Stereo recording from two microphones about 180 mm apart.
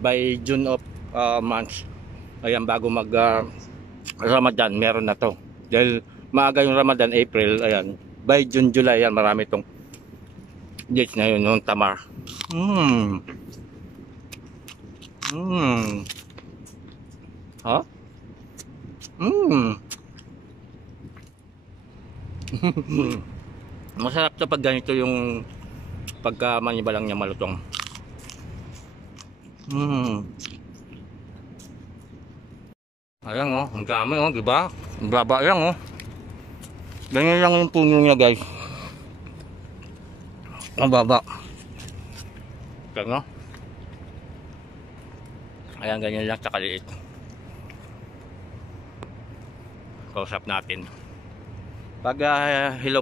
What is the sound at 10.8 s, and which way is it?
A man's voice, 10° right (ahead or behind).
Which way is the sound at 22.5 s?
25° right (ahead or behind).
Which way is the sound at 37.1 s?
10° right (ahead or behind).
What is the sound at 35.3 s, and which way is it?
Speech, 15° right (ahead or behind).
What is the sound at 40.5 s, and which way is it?
A man's voice, 20° right (ahead or behind).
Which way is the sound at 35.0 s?
15° right (ahead or behind).